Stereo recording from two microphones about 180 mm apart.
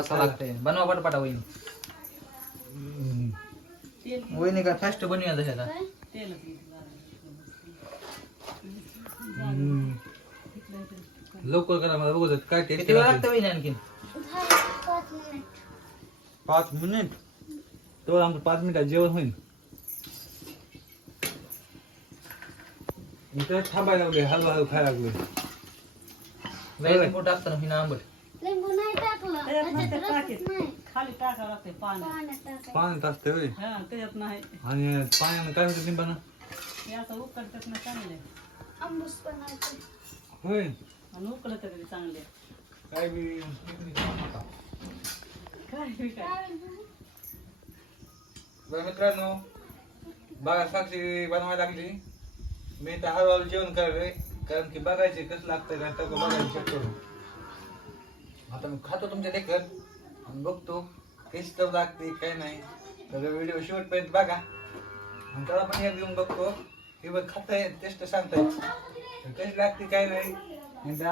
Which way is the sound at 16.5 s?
35° right (ahead or behind).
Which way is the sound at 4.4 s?
Centre (ahead or behind).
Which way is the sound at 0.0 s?
Centre (ahead or behind).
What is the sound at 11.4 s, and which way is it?
Speech, 55° right (ahead or behind).